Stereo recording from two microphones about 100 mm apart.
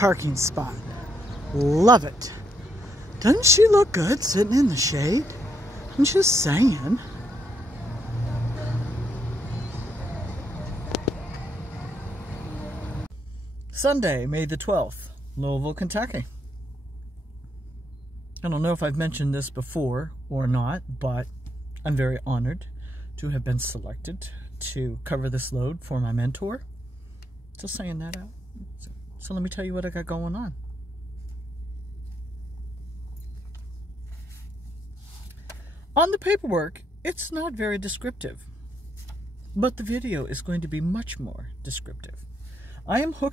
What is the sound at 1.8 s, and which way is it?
Speech, 45° right (ahead or behind).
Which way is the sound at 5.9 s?
30° right (ahead or behind).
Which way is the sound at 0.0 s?
30° right (ahead or behind).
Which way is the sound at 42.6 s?
20° right (ahead or behind).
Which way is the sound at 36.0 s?
20° right (ahead or behind).